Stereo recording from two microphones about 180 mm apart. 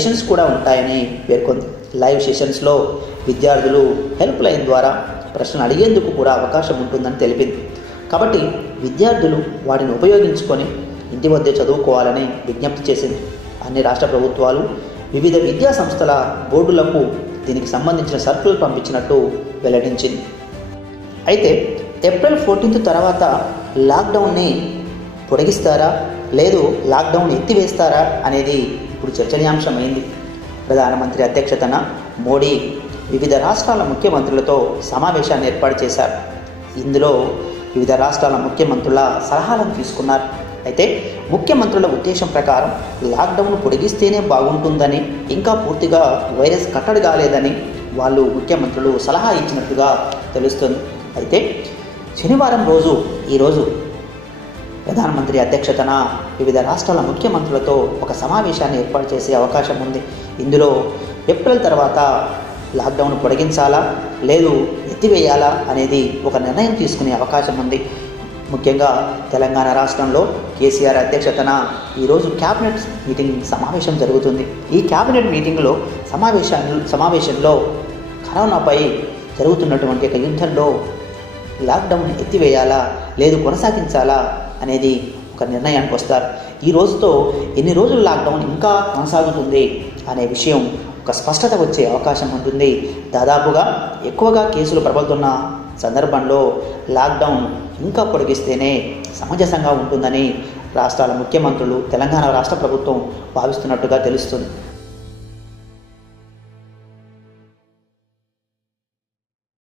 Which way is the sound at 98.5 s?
20° left (ahead or behind).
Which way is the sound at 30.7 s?
15° left (ahead or behind).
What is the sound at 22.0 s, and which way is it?
A man's voice, 25° left (ahead or behind).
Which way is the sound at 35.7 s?
60° left (ahead or behind).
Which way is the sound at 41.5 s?
55° left (ahead or behind).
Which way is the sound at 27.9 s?
20° left (ahead or behind).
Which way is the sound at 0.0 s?
20° left (ahead or behind).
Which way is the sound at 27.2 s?
60° left (ahead or behind).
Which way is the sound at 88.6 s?
30° left (ahead or behind).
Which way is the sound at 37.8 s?
20° left (ahead or behind).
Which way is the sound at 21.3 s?
25° left (ahead or behind).